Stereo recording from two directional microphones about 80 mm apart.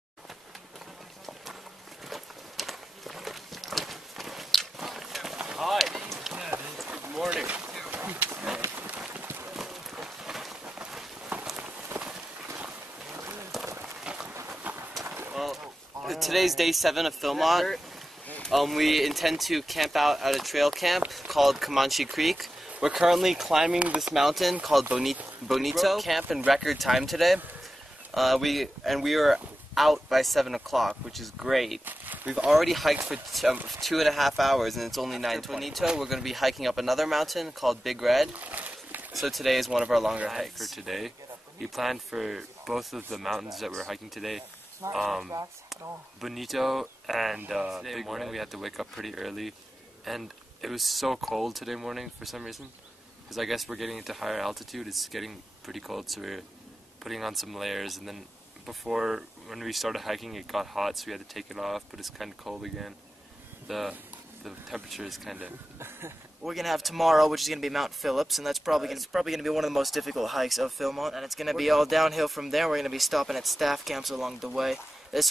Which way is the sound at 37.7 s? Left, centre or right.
Centre.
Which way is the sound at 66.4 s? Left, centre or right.
Centre.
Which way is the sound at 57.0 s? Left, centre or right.
Centre.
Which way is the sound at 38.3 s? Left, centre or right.
Centre.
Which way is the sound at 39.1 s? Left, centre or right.
Centre.